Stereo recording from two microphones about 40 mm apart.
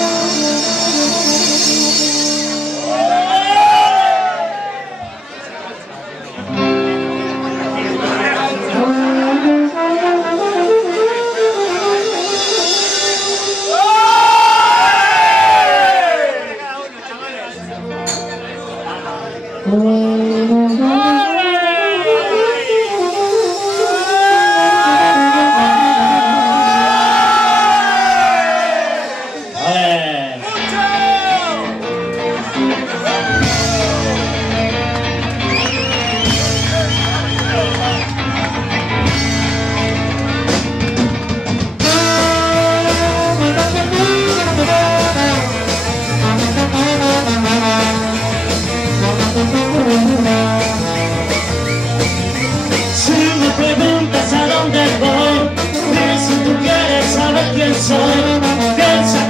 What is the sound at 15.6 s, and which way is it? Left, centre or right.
Crowd, left.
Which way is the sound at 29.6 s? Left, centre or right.
Centre.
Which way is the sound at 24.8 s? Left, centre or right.
Centre.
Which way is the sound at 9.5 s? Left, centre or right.
Centre.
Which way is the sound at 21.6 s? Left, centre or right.
Right.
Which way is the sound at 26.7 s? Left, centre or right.
Left.